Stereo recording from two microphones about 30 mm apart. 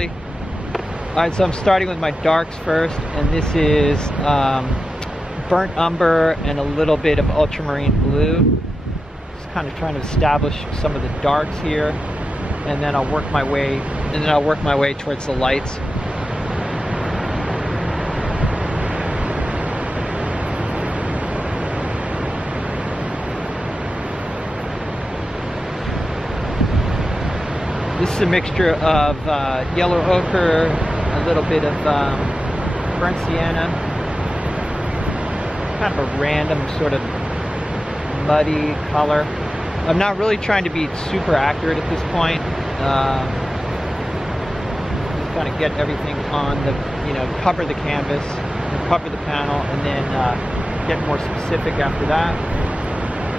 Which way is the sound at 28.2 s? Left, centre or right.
Centre.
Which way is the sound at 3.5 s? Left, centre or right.
Centre.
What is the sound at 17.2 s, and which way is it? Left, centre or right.
Vehicle, right.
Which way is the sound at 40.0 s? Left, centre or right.
Left.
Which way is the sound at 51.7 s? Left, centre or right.
Centre.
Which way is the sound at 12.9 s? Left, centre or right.
Right.